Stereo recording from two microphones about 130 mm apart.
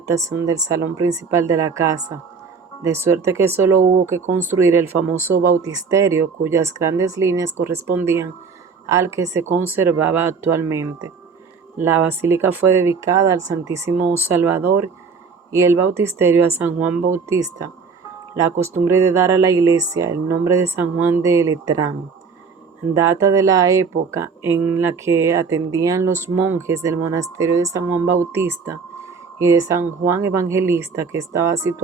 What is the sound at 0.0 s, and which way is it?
Speech, 25° right (ahead or behind).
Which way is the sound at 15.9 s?
20° right (ahead or behind).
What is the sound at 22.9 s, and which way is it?
Speech, 20° right (ahead or behind).